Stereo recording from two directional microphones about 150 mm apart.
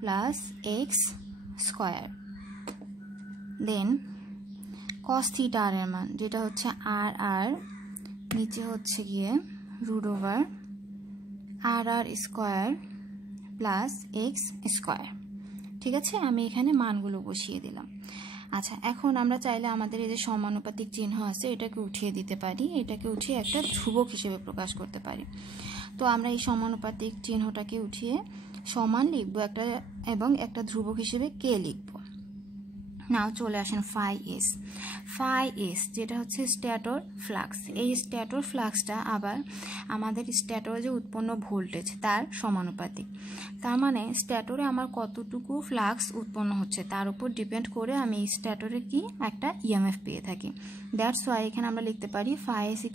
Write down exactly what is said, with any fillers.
plus x square. Then cos theta r এর মান যেটা হচ্ছে r r নিচে হচ্ছে গিয়ে root over r r square plus x square. ঠিক আছে, আমি এখানে মানগুলো বসিয়ে দিলাম। আচ্ছা, এখন আমরা চাইলে আমাদের এই যে সমানুপাতিক চিহ্ন আছে এটাকে উঠিয়ে দিতে পারি, এটাকে উঠিয়ে একটা ধ্রুবক হিসেবে প্রকাশ করতে পারি। তো আমরা এই সমানুপাতিক চিহ্নটাকে উঠিয়ে সমান লিখব একটা এবং একটা ধ্রুবক হিসেবে কে লিখব। নাও চলে আসেন ফাই এস। ফাই এস যেটা হচ্ছে স্ট্যাটর ফ্লাক্স, এই স্ট্যাটর ফ্লাক্সটা আবার আমাদের স্ট্যাটরে যে উৎপন্ন ভোল্টেজ তার সমানুপাতিক। তার মানে স্ট্যাটরে আমার কতটুকু ফ্লাক্স উৎপন্ন হচ্ছে তার উপর ডিপেন্ড করে আমি স্ট্যাটরে কি একটা ইএমএফ পেয়ে থাকি। দ্যাটস ওয়াই এখানে আমরা লিখতে পারি ফাই এস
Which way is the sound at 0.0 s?
25° right (ahead or behind).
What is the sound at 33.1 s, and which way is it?
Speech, 5° right (ahead or behind).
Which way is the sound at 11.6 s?
25° right (ahead or behind).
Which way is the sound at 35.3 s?
10° right (ahead or behind).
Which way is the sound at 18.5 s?
35° right (ahead or behind).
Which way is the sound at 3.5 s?
25° right (ahead or behind).